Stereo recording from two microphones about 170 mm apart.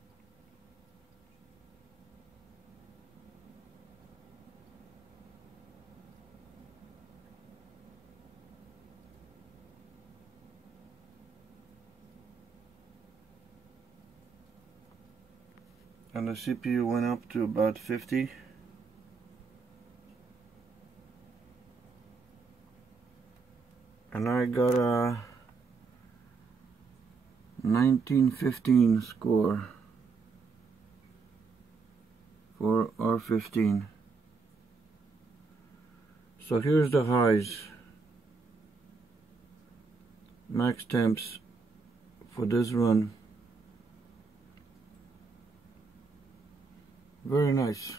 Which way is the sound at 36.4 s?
15° left (ahead or behind).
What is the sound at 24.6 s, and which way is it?
Speech, 20° left (ahead or behind).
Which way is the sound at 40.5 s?
20° left (ahead or behind).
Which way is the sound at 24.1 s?
Centre (ahead or behind).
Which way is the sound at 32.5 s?
Centre (ahead or behind).